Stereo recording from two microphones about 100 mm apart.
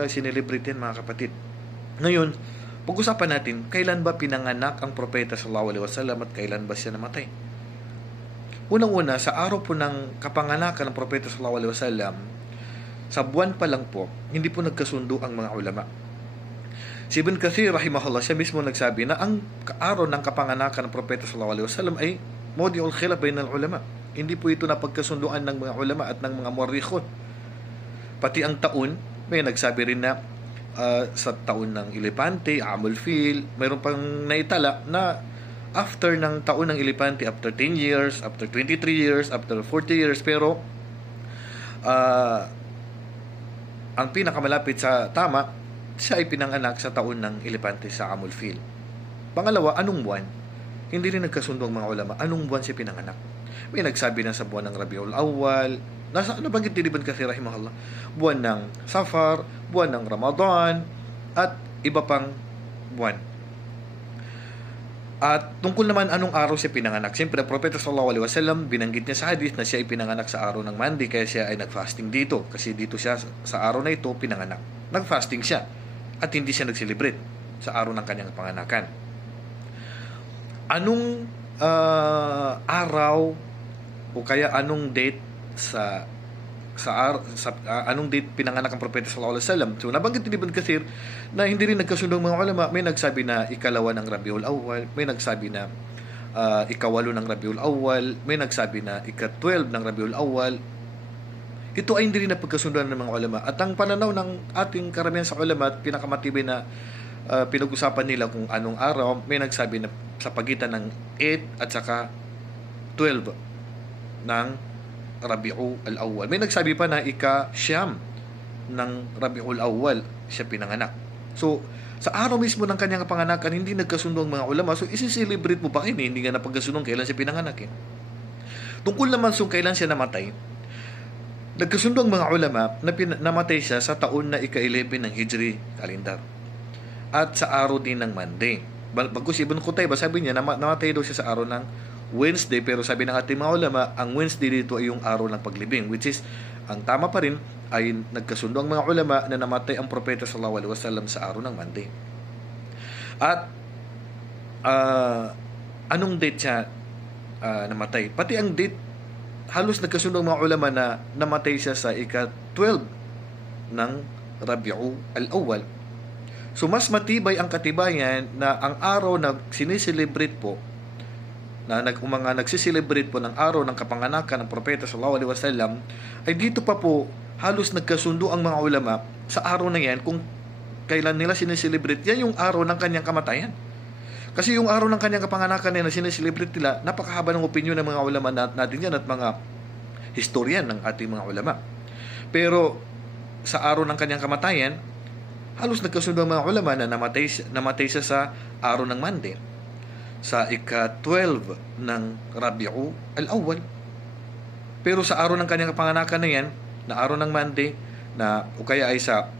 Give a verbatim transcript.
sinelebrate yan mga kapatid. Ngayon, pag-usapan natin, kailan ba pinanganak ang propeta sallallahu alaihi wasallam at kailan ba siya namatay? Unang-una, sa araw po ng kapanganakan ng propeta sallallahu alaihi wasallam, sa buwan pa lang po, hindi po nagkasundo ang mga ulama. Si Ibn Kathir rahimahullah, siya mismo nagsabi na ang araw ng kapanganakan ng propeta sallallahu alaihi wasallam ay mawdi'ul khilaf bainal ulama. Hindi po ito napagkasunduan ng mga ulama at ng mga muwarrikhun. Pati ang taon, may nagsabi rin na uh, sa taon ng Elepante, Amul Fil, mayroon pang naitala na after ng taon ng Elepante, after ten years, after twenty-three years, after forty years, pero uh, ang pinakamalapit sa tama, siya ay pinanganak sa taon ng Elepante sa Amul Fil. Pangalawa, anong buwan? Hindi rin nagkasundo ang mga ulama. Anong buwan siya pinanganak? May nagsabi na sa buwan ng Rabiul Awwal, nasa nabanggit ni Ibn Kathir rahimahullah, buwan ng Safar, buwan ng Ramadan, at iba pang buwan. At tungkol naman anong araw siya pinanganak. Siyempre, ang propeta sallallahu alaihi wasallam, binanggit niya sa hadith na siya ay pinanganak sa araw ng Monday, kaya siya ay nag-fasting dito. Kasi dito siya, sa araw na ito, pinanganak. Nag-fasting siya. At hindi siya nag-celebrate sa araw ng kanyang panganakan. Anong uh, araw o kaya anong date sa sa, sa uh, anong date pinanganak ang propeta sallallahu alaihi wasallam? So nabanggit ni Ibn Kathir na hindi rin nagkasundo ang mga ulama. May nagsabi na ikalawa ng Rabiul Awwal, may nagsabi na uh, ikawalo ng Rabiul Awwal, may nagsabi na ika-twelve ng Rabiul Awwal. Ito ay hindi rin napagkasunduan ng mga ulama. At ang pananaw ng ating karamihan sa ulama at pinakamatibay na uh, pinag-usapan nila kung anong araw, may nagsabi na sa pagitan ng eight at saka twelve ng Rabiul Awwal. May nagsabi pa na ika-siyam ng Rabiul Awwal siya pinanganak. So, sa araw mismo ng kanyang panganakan, hindi nagkasundo ang mga ulama. So, isi-celebrate mo pa kayo, hindi nga napagkasundo kailan siya pinanganak. Eh. Tungkol naman sa kailan siya namatay, nagkasundo ang mga ulama na pin- namatay siya sa taon na ika-eleven ng Hijri calendar. At sa araw din ng Monday. Bago si Ibn Qutayba, sabi niya, namatay daw siya sa araw ng Wednesday, pero sabi ng ating mga ulama, ang Wednesday dito ay yung araw ng paglibing, which is, ang tama pa rin, ay nagkasundo ang mga ulama na namatay ang propeta sallallahu alaihi wasallam sa araw ng Monday. At, uh, anong date siya uh, namatay? Pati ang date, halos nagkasundo ang mga ulama na namatay siya sa ika-twelve ng Rabiul Awwal. So, mas matibay ang katibayan na ang araw na sineselebrate po, na nag, mga nagsiselebrate po ng araw ng kapanganakan ng propeta sallallahu alaihi wasallam, ay dito pa po halos nagkasundo ang mga ulama sa araw na yan kung kailan nila sineselebrate. Yan yung araw ng kanyang kamatayan. Kasi yung araw ng kanyang kapanganakan na sineselebrate nila, napakahaba ng opinyon ng mga ulama natin yan at mga historian ng ating mga ulama. Pero sa araw ng kanyang kamatayan, halos nagkasundo ang mga ulama na namatay, namatay siya sa araw ng Monday, sa ika-twelve ng Rabiul Awwal. Pero sa araw ng kanyang kapanganakan na yan, na araw ng Monday, na o kaya ay sa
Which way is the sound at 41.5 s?
15° left (ahead or behind).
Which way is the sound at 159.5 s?
15° left (ahead or behind).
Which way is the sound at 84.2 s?
15° left (ahead or behind).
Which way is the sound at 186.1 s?
10° left (ahead or behind).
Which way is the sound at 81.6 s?
15° left (ahead or behind).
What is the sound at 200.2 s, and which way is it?
Speech, 10° left (ahead or behind).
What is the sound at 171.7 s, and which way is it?
A man's voice, 10° left (ahead or behind).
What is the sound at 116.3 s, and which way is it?
A man's voice, 10° left (ahead or behind).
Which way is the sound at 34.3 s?
15° left (ahead or behind).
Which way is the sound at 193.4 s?
10° left (ahead or behind).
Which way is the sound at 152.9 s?
10° left (ahead or behind).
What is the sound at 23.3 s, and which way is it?
A man's voice, 15° left (ahead or behind).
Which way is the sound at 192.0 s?
15° left (ahead or behind).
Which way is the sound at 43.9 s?
15° left (ahead or behind).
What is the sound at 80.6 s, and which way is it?
Speech, 15° left (ahead or behind).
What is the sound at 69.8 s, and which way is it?
A man's voice, 15° left (ahead or behind).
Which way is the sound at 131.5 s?
15° left (ahead or behind).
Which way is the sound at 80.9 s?
30° left (ahead or behind).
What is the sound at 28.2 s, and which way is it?
A man's voice, 15° left (ahead or behind).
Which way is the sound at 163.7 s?
10° left (ahead or behind).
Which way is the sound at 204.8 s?
10° left (ahead or behind).